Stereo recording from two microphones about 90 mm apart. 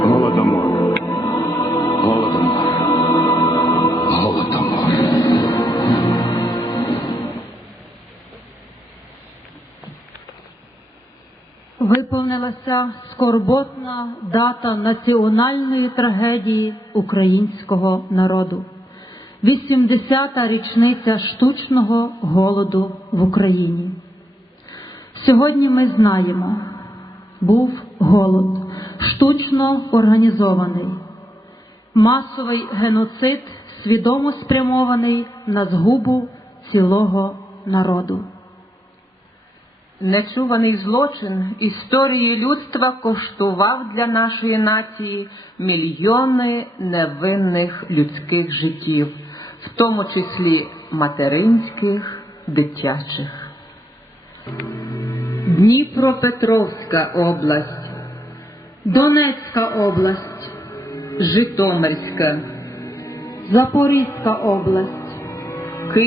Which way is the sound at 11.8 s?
30° left (ahead or behind).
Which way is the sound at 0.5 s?
30° left (ahead or behind).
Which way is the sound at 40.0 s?
45° left (ahead or behind).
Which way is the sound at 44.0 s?
50° left (ahead or behind).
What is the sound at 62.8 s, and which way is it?
Music, 40° left (ahead or behind).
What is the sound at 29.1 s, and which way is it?
Speech, 40° left (ahead or behind).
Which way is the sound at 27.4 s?
40° left (ahead or behind).